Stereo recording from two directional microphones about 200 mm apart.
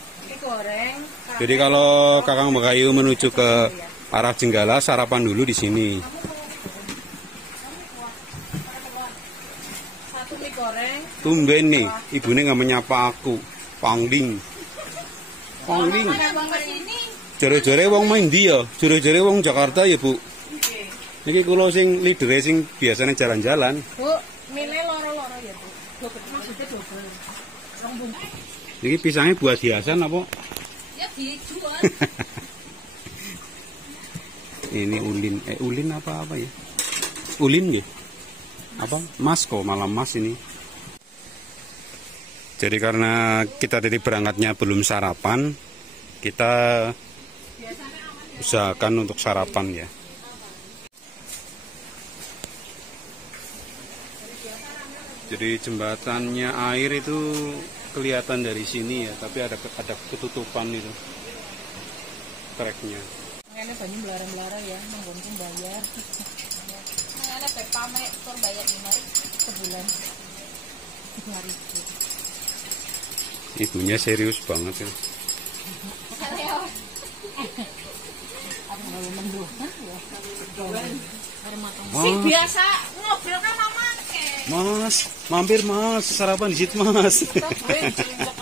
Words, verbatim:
Digoreng. Jadi kalau Kakang Bakayu menuju ke arah Jenggala, sarapan dulu di sini. Satu mie goreng. Tumben nih, ibunya nggak menyapa aku. Pangding. Pangding. Jare-jare wong main dia, jare-jare wong Jakarta ya, Bu. Niki kula sing leader sing biasanya jalan-jalan. Bu, mie loro-loro ya, Bu. Maksudnya double. Rong bungkus. Niki pisangnya buat hiasan apa? Ya dijual. Ini ulin, eh ulin apa apa ya? Ulin ya? Apa? Mas kok malam mas ini. Jadi karena kita dari berangkatnya belum sarapan, kita usahakan untuk sarapan ya. Jadi jembatannya air itu kelihatan dari sini ya, tapi ada ada ketutupan itu treknya. Ini banyak belara-belara ya, menggunting bayar. Ini ada pame tur bayar lima ribu sebulan. lima ribu. Ibunya serius banget ya. Serius. Apa mau mendoan ya? Sing biasa ngobrol kan mama. Mas, mampir Mas, sarapan di situ Mas.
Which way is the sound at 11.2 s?
15° right (ahead or behind).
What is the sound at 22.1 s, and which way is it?
Speech, 20° right (ahead or behind).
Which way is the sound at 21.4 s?
30° right (ahead or behind).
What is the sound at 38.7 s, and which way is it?
Speech, 30° right (ahead or behind).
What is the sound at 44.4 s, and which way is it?
Speech, 10° right (ahead or behind).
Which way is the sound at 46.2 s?
10° left (ahead or behind).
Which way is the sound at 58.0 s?
5° right (ahead or behind).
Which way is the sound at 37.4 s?
Centre (ahead or behind).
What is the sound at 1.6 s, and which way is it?
Speech, 30° right (ahead or behind).